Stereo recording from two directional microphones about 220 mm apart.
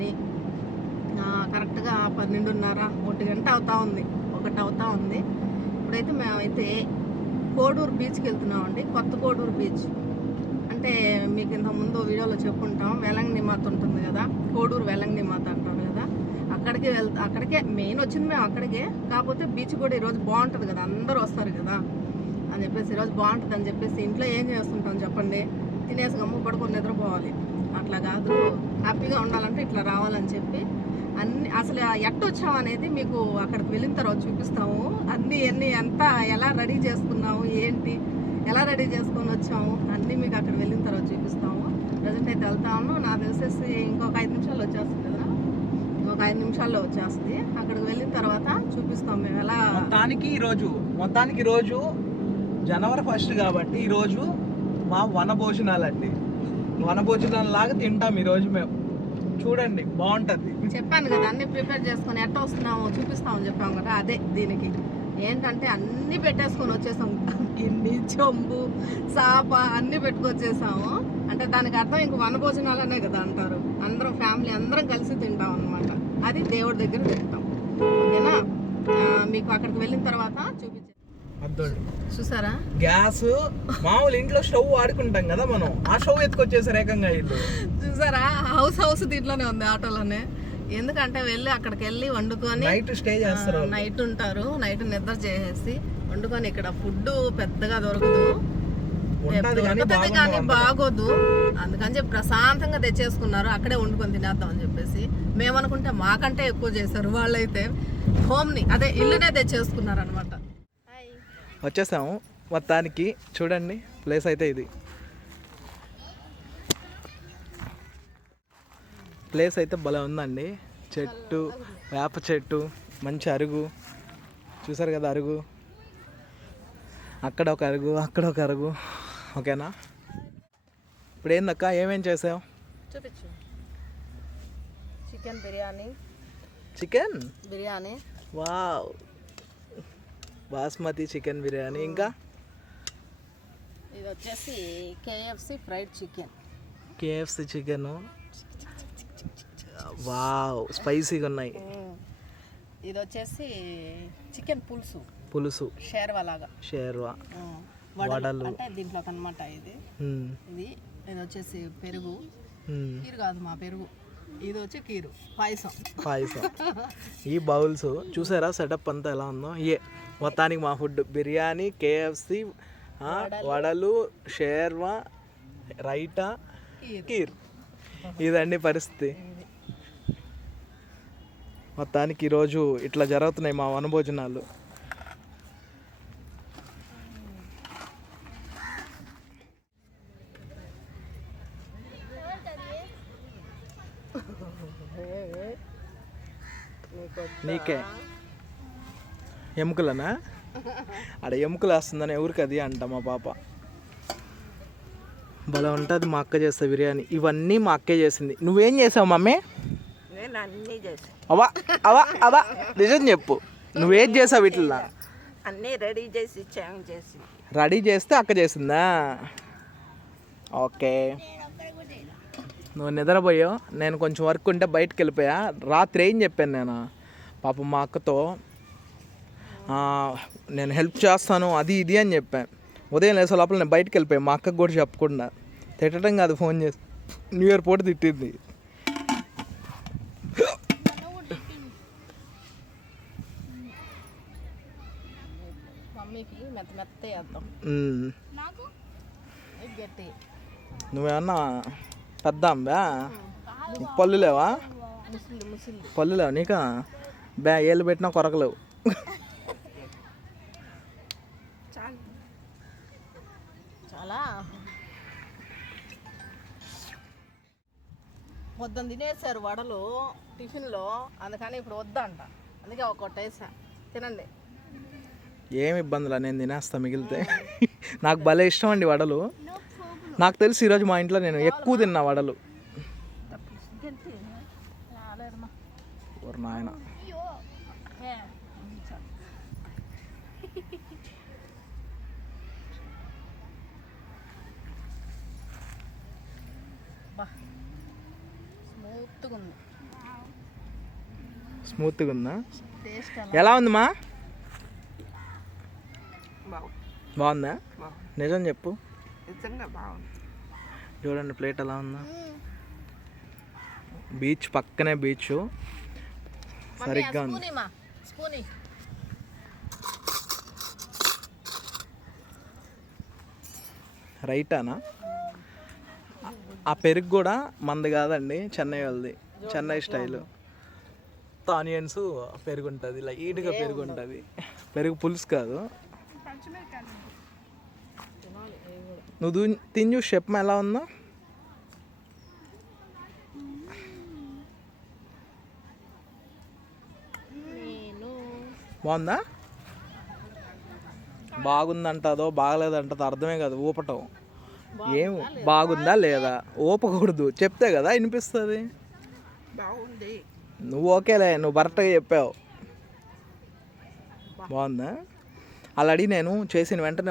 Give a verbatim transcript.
కరెక్ట్గా పన్నెండున్నర ఒకటి గంట అవుతా ఉంది, ఒకటి అవుతా ఉంది. ఇప్పుడైతే మేమైతే కోడూరు బీచ్కి వెళ్తున్నామండి. కొత్త కోడూరు బీచ్ అంటే మీకు ఇంతకుముందు వీడియోలో చెప్పుకుంటాం, వెలంగిని మాత ఉంటుంది కదా, కోడూరు వెలంగిని మాత అంటాం కదా, అక్కడికి వెళ్తా అక్కడికే మెయిన్ వచ్చింది మేము అక్కడికే. కాకపోతే బీచ్ కూడా ఈరోజు బాగుంటుంది కదా, అందరూ వస్తారు కదా అని చెప్పేసి ఈరోజు బాగుంటుంది అని చెప్పేసి ఇంట్లో ఏం చేస్తుంటాం చెప్పండి, తినేసి గమ్ము పడుకొని నిద్రపోవాలి. అట్లా కాదు, హ్యాపీగా ఉండాలంటే ఇట్లా రావాలని చెప్పి అన్ని అసలు ఎట్టొచ్చాం అనేది మీకు అక్కడికి వెళ్ళిన తర్వాత చూపిస్తాము. అన్నీ అన్నీ ఎంత ఎలా రెడీ చేసుకున్నాము, ఏంటి ఎలా రెడీ చేసుకొని వచ్చాము అన్నీ మీకు అక్కడ వెళ్ళిన తర్వాత చూపిస్తాము. ప్రజెంట్ అయితే వెళ్తాము. నాకు తెలిసేసి ఇంకొక ఐదు నిమిషాల్లో వచ్చేస్తుంది కదా, ఇంకొక ఐదు నిమిషాల్లో వచ్చేస్తుంది. అక్కడికి వెళ్ళిన తర్వాత చూపిస్తాం మేము ఎలా. మొత్తానికి ఈరోజు మొత్తానికి ఈరోజు జనవరి ఫస్ట్ కాబట్టి ఈరోజు మా వన భోజనాలండి, వన భోజనాలు లాగా తింటాం ఈరోజు మేము. చూడండి బాగుంటుంది. చెప్పాను కదా అన్ని ప్రిపేర్ చేసుకొని ఎట్ట వస్తున్నామో చూపిస్తామని చెప్పాము కదా, అదే దీనికి ఏంటంటే అన్నీ పెట్టేసుకొని వచ్చేసాము. గిన్నె, చెంబు, సాప అన్నీ పెట్టుకొచ్చేసాము. అంటే దానికి అర్థం ఇంక వన భోజనాలనే కదా అంటారు. అందరం ఫ్యామిలీ అందరం కలిసి తింటాం అనమాట. అది దేవుడి దగ్గర తింటాం. ఓకేనా, మీకు అక్కడికి వెళ్ళిన తర్వాత చూపించే చూసారా గ్యాస్ మామూలు ఇంట్లో స్టవ్ వాడుకుంటాం కదా మనం, ఆ స్టవ్ ఎత్తుకొచ్చేసారు ఏకంగా ఇల్లు. చూసారా హౌస్ హౌస్ దీంట్లోనే ఉంది ఆటోలోనే. ఎందుకంటే వెళ్ళి అక్కడికి వెళ్ళి వండుకొని నైట్ స్టే చేస్తారు, నైట్ ఉంటారు, నైట్ నిద్ర చేసేసి వండుకొని. ఇక్కడ ఫుడ్ పెద్దగా దొరకదు, దొరుకుతుంది కానీ బాగోదు. అందుకని చెప్పి ప్రశాంతంగా తెచ్చేసుకున్నారు, అక్కడే వండుకొని తినేద్దాం అని చెప్పేసి. మేమనుకుంటే మాకంటే ఎక్కువ చేశారు వాళ్ళైతే. హోమ్ని అదే ఇల్లునే తెచ్చేసుకున్నారు అనమాట. వచ్చేసాము మొత్తానికి. చూడండి ప్లేస్ అయితే ఇది, ప్లేస్ అయితే భలే ఉందండి. చెట్టు, వేప చెట్టు, మంచి అరుగు చూసారు కదా, అరుగు అక్కడ ఒక అరుగు, అక్కడ ఒక అరుగు. ఓకేనా, ఇప్పుడు ఏందక్క ఏమేం చేసావు చూపించు. Chicken biryani, chicken biryani, wow, basmati chicken biryani. ఇంకా ఇది వచ్చేసి KFC fried chicken, KFC chicken, wow స్పైసీగా ఉన్నాయి. ఇది వచ్చేసి చికెన్ పులుసు, పులుసు షేర్వా లాగా, షేర్వా వడలు అంటే దీంట్లో అన్నమాట. ఇది ఇది ఇది వచ్చేసి పెరుగు, కీరు కాదు మా పెరుగు, ఇది వచ్చి కీరు, పాయసం, పాయసం. ఈ బౌల్స్ చూసారా సెటప్ అంతా ఎలా ఉందో. ఏ మొత్తానికి మా ఫుడ్ బిర్యానీ, కేఎఫ్సి, వడలు, షేర్వా, రైటా, కీర్, ఇదండి పరిస్థితి. మొత్తానికి ఈరోజు ఇట్లా జరుగుతున్నాయి మా వనభోజనాలు. నీకే ఎముకలనా? ఆడ ఎముకలు వేస్తుందని ఎవరికి అది అంట మా పాప. భలే ఉంటుంది మా అక్క చేస్తా బిర్యానీ. ఇవన్నీ మా అక్కే చేసింది. నువ్వేం చేసావు మమ్మీ? అవా అవా అవా నిజం చెప్పు, నువ్వేం చేసావు? ఇట్లా అన్నీ రెడీ చేసి చేసి రెడీ చేస్తే అక్క చేసిందా? ఓకే. నువ్వు నిద్రపోయావు, నేను కొంచెం వర్క్ ఉంటే బయటకు వెళ్ళిపోయా. రాత్రి ఏం చెప్పాను నేను పాపం మా అక్కతో, నేను హెల్ప్ చేస్తాను అది ఇది అని చెప్పాను. ఉదయం లేసే లోపల నేను బయటకు వెళ్ళిపోయాను, మా అక్కకు కూడా చెప్పకుండా. తిట్టడం కాదు, ఫోన్ చేసి న్యూ ఇయర్ పూట తిట్టింది. నువ్వేమన్నా పెద్ద అంబా? పళ్ళు లేవా? పళ్ళు లేవా నీకా? బ్యా ఏళ్ళు పెట్టినా కొరకలేవు. పొద్దున్న తినేసారు వడలు టిఫిన్లో, అందుకని ఇప్పుడు వద్దంట, అందుకే ఒక్కొక్కటి వేసా. తినండి, ఏమి ఇబ్బందులు, నేను తినేస్తా మిగిలితే. నాకు భలే ఇష్టం అండి వడలు. నాకు తెలిసి ఈరోజు మా ఇంట్లో నేను ఎక్కువ తిన్నా వడలు. నాయన స్మూత్గా ఉందా? ఎలా ఉందమ్మా? బాగుందా? నిజం చెప్పు. చూడండి ప్లేట్ ఎలా ఉందా? బీచ్ పక్కనే బీచ్, సరిగ్గా ఉంది. రైటానా? ఆ పెరుగు కూడా మంది కాదండి, చెన్నై వాళ్ళది, చెన్నై స్టైల్. ఆనియన్స్ పెరుగు ఉంటుంది, లైట్గా పెరుగు ఉంటుంది, పెరుగు పులుసు కాదు. నువ్వు తిని చూసి చెప్పమా ఎలా ఉందో. బాగుందా? బాగుందంటదో బాగలేదంటదో అర్థమే కాదు, ఊపటం. ఏం బాగుందా లేదా ఊపకూడదు, చెప్తే కదా వినిపిస్తుంది. నువ్వు ఓకేలే, నువ్వు కరెక్ట్గా చెప్పావు. బాగుందా? అలా అడిగి నేను చేసిన వెంటనే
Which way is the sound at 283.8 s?
10° right (ahead or behind).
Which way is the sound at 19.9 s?
10° right (ahead or behind).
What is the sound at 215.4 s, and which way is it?
Speech, 5° left (ahead or behind).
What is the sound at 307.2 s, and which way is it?
Speech, 5° right (ahead or behind).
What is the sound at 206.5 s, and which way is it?
Speech, 5° right (ahead or behind).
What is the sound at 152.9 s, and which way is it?
Speech, 35° left (ahead or behind).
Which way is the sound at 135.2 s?
10° left (ahead or behind).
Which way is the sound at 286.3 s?
10° right (ahead or behind).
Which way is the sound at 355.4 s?
5° right (ahead or behind).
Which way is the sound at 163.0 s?
45° left (ahead or behind).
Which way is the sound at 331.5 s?
Centre (ahead or behind).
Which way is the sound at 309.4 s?
10° left (ahead or behind).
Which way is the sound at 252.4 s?
5° right (ahead or behind).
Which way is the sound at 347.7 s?
30° left (ahead or behind).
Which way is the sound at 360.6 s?
Centre (ahead or behind).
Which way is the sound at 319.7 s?
15° right (ahead or behind).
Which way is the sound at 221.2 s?
30° right (ahead or behind).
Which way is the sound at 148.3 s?
20° left (ahead or behind).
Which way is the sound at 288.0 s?
20° left (ahead or behind).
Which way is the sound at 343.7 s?
Centre (ahead or behind).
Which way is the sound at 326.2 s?
5° right (ahead or behind).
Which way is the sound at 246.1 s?
25° left (ahead or behind).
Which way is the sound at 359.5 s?
50° right (ahead or behind).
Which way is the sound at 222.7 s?
10° right (ahead or behind).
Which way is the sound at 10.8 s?
10° right (ahead or behind).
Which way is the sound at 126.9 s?
5° right (ahead or behind).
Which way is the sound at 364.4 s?
5° left (ahead or behind).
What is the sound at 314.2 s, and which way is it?
Speech, centre (ahead or behind).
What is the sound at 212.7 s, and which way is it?
Speech, 5° right (ahead or behind).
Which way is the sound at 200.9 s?
Centre (ahead or behind).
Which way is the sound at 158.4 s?
30° left (ahead or behind).